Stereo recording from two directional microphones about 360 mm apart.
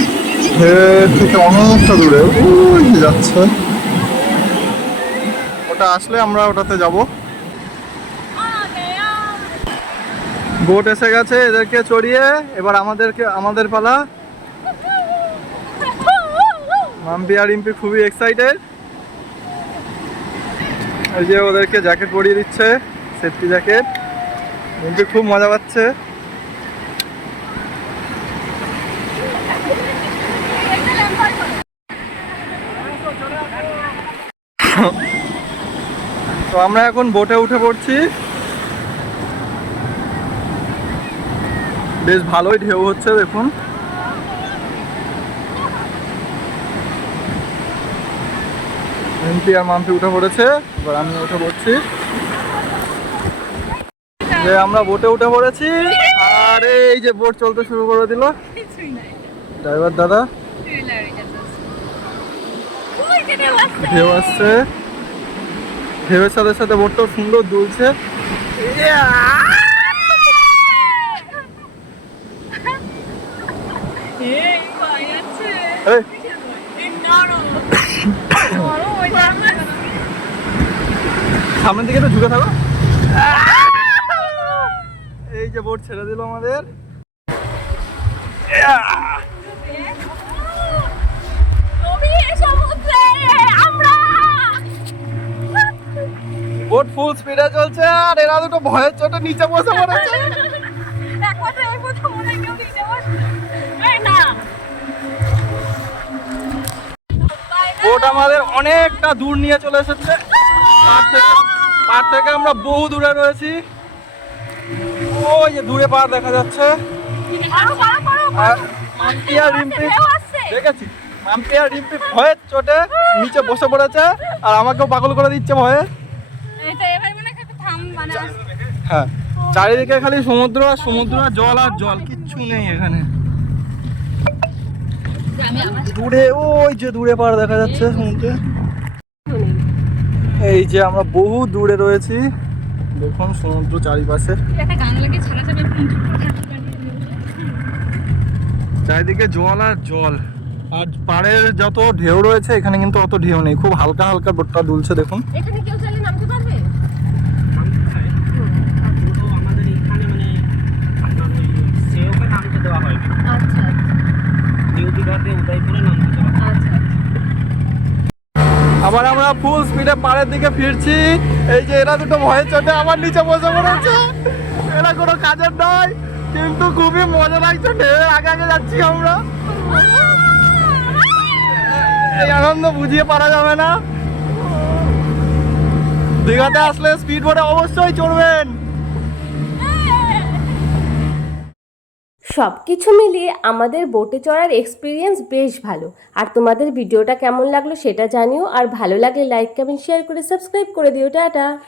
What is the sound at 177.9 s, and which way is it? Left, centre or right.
Speech, right.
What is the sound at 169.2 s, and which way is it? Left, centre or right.
Speech, centre.